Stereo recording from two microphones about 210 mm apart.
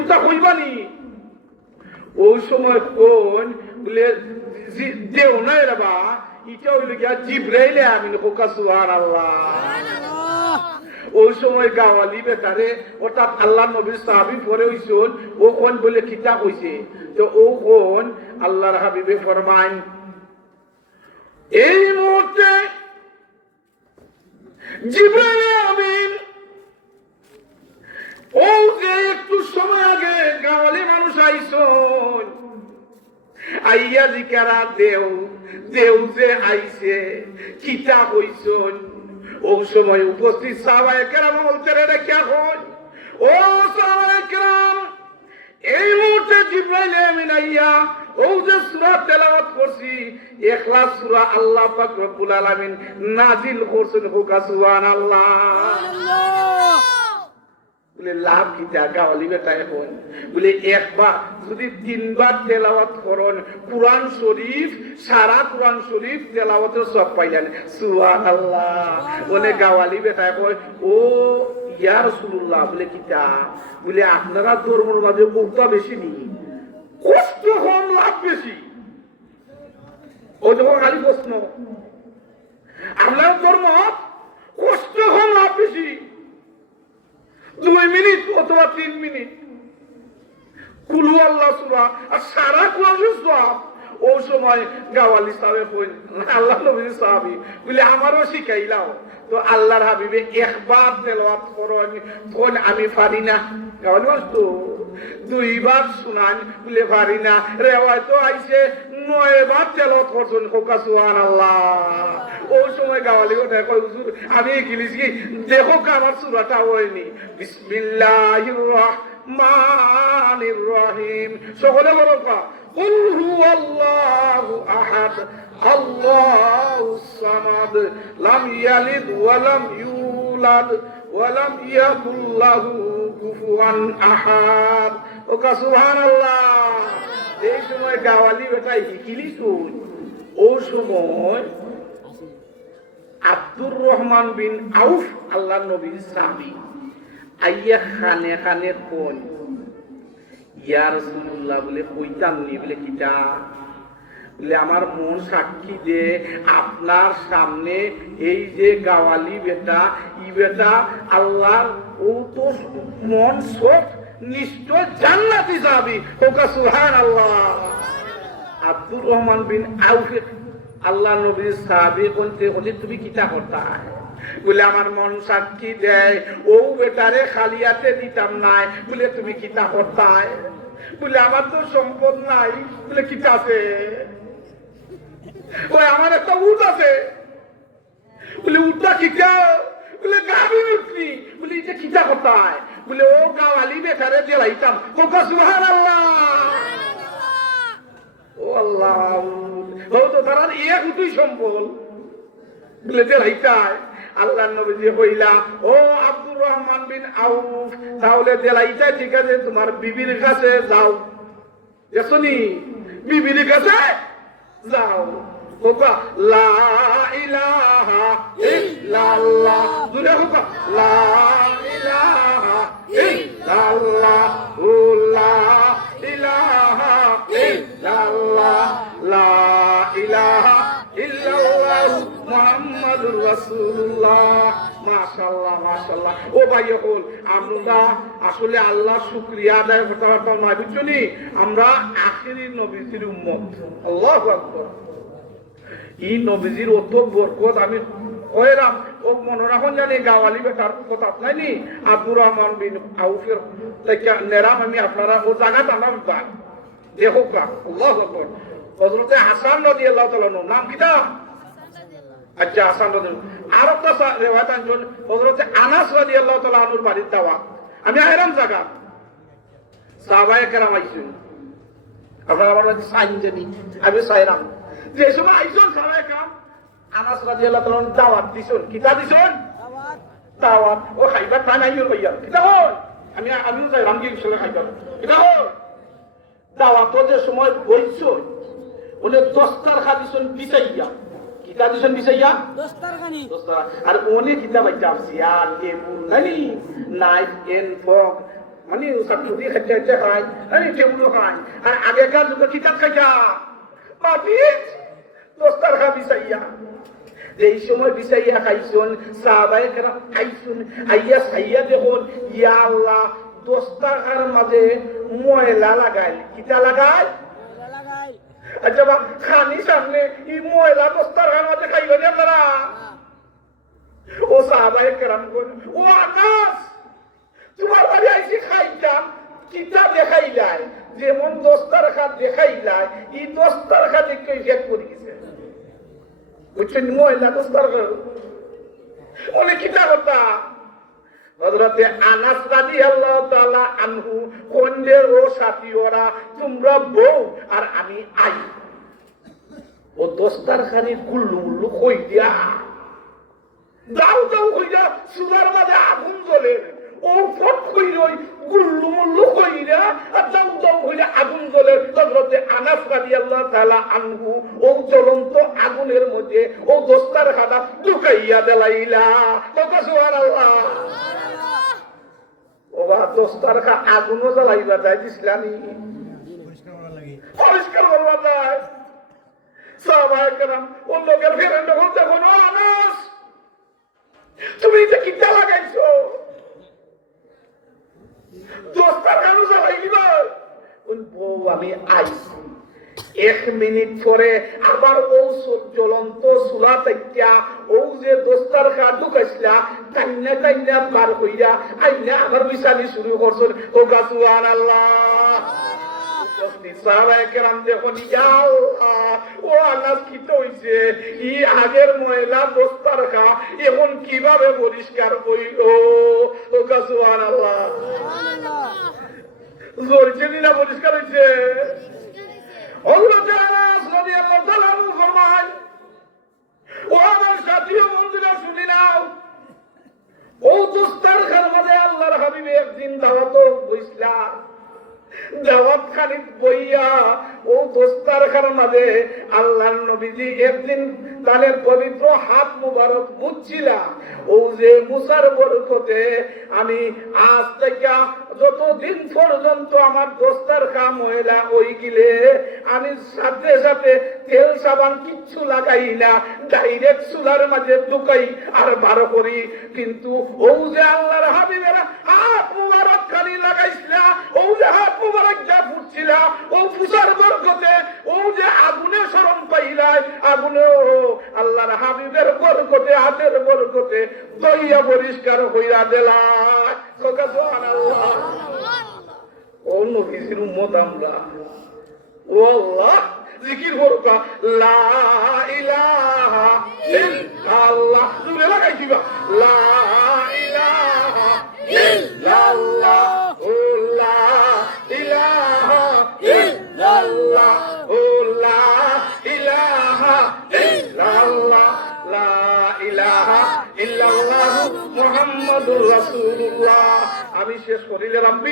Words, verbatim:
হইবানি ওই সময় কোন বলে দেও না রে বা ইটা হইল গিয়া জিব্রাইলে আমিন কোকা সুবহানাল্লাহ ওই সময় গাওয়ালি বেটারে অর্থাৎ আল্লাহ নবীর সাহাবী পরে হইছিল ও কোন বলে কিতা কইছে তো ও কোন আল্লাহর হাবিবে ফরমান এই মুহূর্তে জিব্রাইল আমিন ও যে একটু সময় আগে গাওয়ালি মানুষ আইসন আইয়া জিকারা দেও দেও যে আইছে কিতা কইছন ও সময় উপস্থিত সাহাবায়ে কেরাম বলতে রে কি হয় ও সাহাবায়ে কেরাম এই মুহূর্তে জিব্রাইল আমিন আইয়া ও যে সূরা তেলাওয়াত করছি ইখলাস সূরা আল্লাহ পাক রব্বুল আলামিন নাজিল করছেন হোকা সুবহানাল্লাহ সুবহানাল্লাহ বলে লাভ কি জায়গা অলিবেটা এখন বলে একবার যদি তিনবার তেলাওয়াত করেন কুরআন শরীফ সারা কুরআন শরীফ তেলাওয়াতের সব পাইলেন সুবহানাল্লাহ বলে গাওয়ালি বেটা কয় ও ইয়া রাসূলুল্লাহ বলে কিটা বলে আপনারা ধর্মের মাঝে কষ্ট বেশি নি কষ্ট কম লাভ বেশি ও যখন খালি প্রশ্ন আপনার ধর্ম কষ্ট কম লাভ বেশি দুই মিনিট অথবা তিন মিনিট কুলু আল্লাহ সূরা আর সারা কোরআন সব ও সময় গাওয়ালি সাহেব কইন আল্লাহ নবীর সাহাবী বলে আমারও শিখাইলাও তো আল্লাহর হাবিবে একবার তেলাওয়াত করেন কোন আমি পারি না গাওয়ালি তো দুইবার শুনান বলে পারি না রেওয়ায়ত আইছে নয়বার তেলাওয়াত করছেন হোকা সুবহানাল্লাহ ও সময় গাওয়ালি ওটা কয় হুজুর আমি গিলিছি দেখো আমার সূরাটা হয়নি বিসমিল্লাহির রাহমানির রহিম সকলে বলো কুল হুয়াল্লাহু আহাদ আল্লাহুস সামাদ লাম ইয়ালিদ ওয়া লাম ইউলাদ ওয়া লাম ইয়াকুল লাহু কুফুয়ান আহাদ ওকা সুবহানাল্লাহ এই সময় গাওয়ালি বেটা হিকিলি শুন ও সময় আব্দুর রহমান বিন আউফ আল্লাহর নবীর সাহাবী আইয়া খানে খানে কোন ইয়া রাসূলুল্লাহ বলে কইতাম নি বলে কিটা বলে আমার মন সাক্ষী যে আপনার সামনে এই যে গাওয়ালি বেটা ই বেটা আল্লাহর ও তো মন সব নিশ্চয় জান্নাতি যাবি ওকা সুবহানাল্লাহ আব্দুর রহমান বিন আউফ আল্লাহ নবীর সাহাবী বলতে বলে তুমি কিটা করতা বলে আমার মন সাক্ষী দেয় ও বেটারে খালিয়াতে দিতাম নাই বলে তুমি কিটা করতা বলে আমার তো সম্পদ নাই বলে কিটা আছে ওই আমার একটা উট আছে বলে উটটা কিটা বলে গাভীর উঠনি বলে এটা কিটা করতা বলে ও গাওয়ালি বেটারে দিলাইতাম ওকা সুবহানাল্লাহ ও আল্লাহ ও তো তার এক উঠই সম্বল বলে দিলাইতাই আল্লাহর নবীজি কইলা ও আব্দুর রহমান বিন আউফ তাহলে দিলাইতা ঠিক আছে তোমার বিবির কাছে যাও এসনি বিবির কাছে যাও ওকা লা ইলাহা ইল্লাল্লাহ দুরে ওকা লা ইলাহা ইল্লাল্লাহ লা ইলাহা ইল্লাল্লাহ লা ইলাহা ইল্লাল্লাহ মুহাম্মাদুর রাসূলুল্লাহ মাশাআল্লাহ মাশাআল্লাহ ও ভাই হল আমরা আসলে আল্লাহর শুকরিয়া আদায় করতে পারতাম না বুঝছনি আমরা আখিরি নবীর উম্মত আল্লাহু আকবার এই নবীজির অত বরকত আমি কইরাম ও মনে রাখুন জানি গাওয়ালি বেটার কথা নাই নি আব্দুর রহমান বিন আউফের থেকে নেরাম আমি আপনারা ও জায়গা তামাম পান দেখো কা আল্লাহু আকবার হযরতে হাসান রাদিয়াল্লাহু তাআলা নাম কিটা আচ্ছা হাসান রাদিয়াল্লাহু আর একটা রিওয়ায়াত আনছেন হযরতে আনাস রাদিয়াল্লাহু তাআলা আনুর বাড়ির দাওয়া আমি আইরাম জায়গা সাহাবায়ে কেরাম আইছেন, আপনারা আমার কাছে সাইন জানি, আমি সাইরাম যে সময় আইছেন সাহাবায়ে কেরাম আনাস রাদিয়াল্লাহু তাআলা দাওয়াত দিছেন, কিতা দিছেন? দাওয়াত। দাওয়াত ও খাইবার পান আইয়ো ভাইয়া, কিতা হল? আমি আমিও সাইরাম কি ছেলে খাইবার, কিতা হল? দাওয়াত যে সময় বইছো ওনে দস্তারখান দিছেন বিছাইয়া, কিতা দিছেন বিছাইয়া? দস্তারখানি। দস্তার আর ওনে কিতা বাইটা সিয়াল টেবুল নানি নাইফ এন্ড ফর্ক মানে সবজি খাইতে খাইতে খায়, আরে টেবুল খায়। আর আগেকার যুগে কিতাব খাইতা মাটির দস্তারখান বিছাইয়া, যেই সময় বিছাইয়া খাইছেন সাহাবায়ে কেরাম খাইছেন, আইয়া সাইয়া দেখুন ইয়া আল্লাহ দস্তারখানের মাঝে ময়লা লাগাইল, কিতা লাগাইল? আচ্ছা বা খানি সামনে এই ময়লা দস্তারখানের মাঝে খাইবেন আপনারা? ও সাহাবায়ে কেরাম কোন ও আনাস তোমার বাড়ি আইসি খাইতাম, কিতা দেখাইলাই যেমন দস্তারখান দেখাইলাই এই দস্তারখান একটু ইফেক করে গেছে, বুঝছেন? ময়লা দস্তারখান অনেক কিতা কথা। হযরতে আনাস রাদিয়াল্লাহু তাআলা আনহু কোনদের ও সাথী ওরা তোমরা বউ আর আমি আই, ও দস্তারখানি গুল্লু গুল্লু কই দিয়া দাও দাও কই দিয়া সুগার মাঝে আগুন জ্বলে, ও ফট কই রই গুল্লু মুল্লু কই না আর দাও দাও কইরা আগুন জ্বলে। হযরতে আনাস রাদিয়াল্লাহু তাআলা আনহু ও জ্বলন্ত আগুনের মধ্যে ও দস্তারখানা ঢুকাইয়া দেলাইলা, কথা সুবহানাল্লাহ। ওবা দস্তারখানা আগুনও জ্বালাইবা যায় ইসলামী পরিষ্কার করবা যায়। সাহাবায়ে কেরাম ও লোকের ফেরেন যখন দেখো আনাস তুমি এটা কিতা লাগাইছো, দস্তারখানা জ্বালাই দিবা? বউ আমি আইছি। এক মিনিট পরে আবার ও জ্বলন্ত চুলা তাইয়া ও যে দস্তারখানা ঢুকাইছিলা টাইনা টাইনা বার হইয়া আইনা আবার বিছানি শুরু করছেন। ও সুবহানাল্লাহ। সাহাবায়ে কেরাম দেখুন ইয়া আল্লাহ ও আনাস কি তো হইছে, ই আগের ময়লা দস্তারখানা এখন কিভাবে পরিষ্কার হইল? ও সুবহানাল্লাহ। জোরছে না পরিষ্কার হইছে? হযরত আনাস রাদিয়াল্লাহু তাআলা ফরমান ও আমার সাথীও বন্ধুরা শুনি নাও, ও দস্তারখানার মধ্যে আল্লাহর হাবিব একদিন দাওয়াত বইছিলা, দাওয়াত খানি বইয়া ও দস্তারখানার মাঝে আল্লাহর নবীজি একদিন তাদের পবিত্র হাত মুবারক মুছছিলা, ও যে মুসার বরকতে আমি আজ থেকে যতদিন পর্যন্ত আমার দস্তারখানা ময়লা ওই গিলে আমি সাথে সাথে তেল সাবান কিচ্ছু লাগাই না, ডাইরেক্ট চুলার মাঝে ঢুকাই আর বার করি। কিন্তু ও যে আল্লাহর হাবিবেরা হাত মুবারক খালি লাগাইছিলা, ও যে হাত মুবারক যা ফুটছিলা, ও ফুসার বরকতে ও যে আগুনে শরম পাইলাই, আগুনে আল্লাহর হাবিবের বরকতে হাতের বরকতে দইয়া পরিষ্কার হইয়া দিলাই। সুবহানাল্লাহ। ও নবীর উম্মত আমরা, ও আল্লাহ জিকির করবা লা ইলাহা ইল্লাল্লাহ, তুমি লাগাই দিবা লা ইলাহা ইল্লাল্লাহ, ও লা ইলাহা ইল্লাল্লাহ, ও লা ইলাহা ইল্লাল্লাহ, লা ইলাহা ইল্লাল্লাহ মুহাম্মাদুর রাসূলুল্লাহ। আমি শেষ করিলে রাব্বি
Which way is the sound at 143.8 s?
50° right (ahead or behind).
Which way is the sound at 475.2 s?
45° right (ahead or behind).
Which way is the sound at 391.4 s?
45° right (ahead or behind).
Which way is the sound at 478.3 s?
50° left (ahead or behind).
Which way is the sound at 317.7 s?
20° left (ahead or behind).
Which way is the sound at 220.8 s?
50° right (ahead or behind).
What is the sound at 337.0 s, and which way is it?
A man's voice, 45° right (ahead or behind).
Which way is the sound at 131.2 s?
50° right (ahead or behind).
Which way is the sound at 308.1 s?
45° right (ahead or behind).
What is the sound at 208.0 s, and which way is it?
A man's voice, 50° right (ahead or behind).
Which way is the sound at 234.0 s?
50° right (ahead or behind).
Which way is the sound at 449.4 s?
45° right (ahead or behind).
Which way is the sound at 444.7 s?
45° right (ahead or behind).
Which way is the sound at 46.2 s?
45° right (ahead or behind).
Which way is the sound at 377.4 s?
45° right (ahead or behind).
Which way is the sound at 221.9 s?
50° right (ahead or behind).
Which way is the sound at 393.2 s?
45° right (ahead or behind).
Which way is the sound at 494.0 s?
45° right (ahead or behind).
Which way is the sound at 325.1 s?
45° right (ahead or behind).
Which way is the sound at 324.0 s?
45° right (ahead or behind).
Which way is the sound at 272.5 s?
45° right (ahead or behind).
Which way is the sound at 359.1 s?
45° right (ahead or behind).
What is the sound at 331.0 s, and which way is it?
A man's voice, 45° right (ahead or behind).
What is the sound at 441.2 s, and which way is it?
A man's voice, 45° right (ahead or behind).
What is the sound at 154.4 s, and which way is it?
Speech, 50° right (ahead or behind).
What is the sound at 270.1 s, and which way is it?
A man's voice, 45° right (ahead or behind).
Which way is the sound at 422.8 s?
45° right (ahead or behind).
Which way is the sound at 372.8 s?
50° right (ahead or behind).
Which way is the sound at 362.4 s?
45° right (ahead or behind).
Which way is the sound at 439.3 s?
45° right (ahead or behind).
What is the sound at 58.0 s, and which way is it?
A man's voice, 50° right (ahead or behind).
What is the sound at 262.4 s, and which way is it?
A man's voice, 50° right (ahead or behind).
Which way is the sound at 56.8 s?
50° left (ahead or behind).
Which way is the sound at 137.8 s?
45° right (ahead or behind).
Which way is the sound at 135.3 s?
50° right (ahead or behind).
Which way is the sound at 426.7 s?
45° right (ahead or behind).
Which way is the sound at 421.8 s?
40° left (ahead or behind).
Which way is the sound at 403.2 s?
45° right (ahead or behind).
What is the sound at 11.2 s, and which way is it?
A man's voice, 45° right (ahead or behind).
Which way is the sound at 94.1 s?
45° right (ahead or behind).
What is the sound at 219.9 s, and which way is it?
A man's voice, 50° right (ahead or behind).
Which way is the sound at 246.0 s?
50° right (ahead or behind).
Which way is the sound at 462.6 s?
45° right (ahead or behind).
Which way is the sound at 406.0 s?
20° left (ahead or behind).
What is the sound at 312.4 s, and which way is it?
A man's voice, 45° right (ahead or behind).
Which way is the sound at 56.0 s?
25° left (ahead or behind).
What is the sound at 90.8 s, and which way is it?
A man's voice, 50° right (ahead or behind).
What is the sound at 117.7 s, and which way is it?
Male singing, 50° right (ahead or behind).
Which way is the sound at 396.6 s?
45° right (ahead or behind).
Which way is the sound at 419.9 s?
45° right (ahead or behind).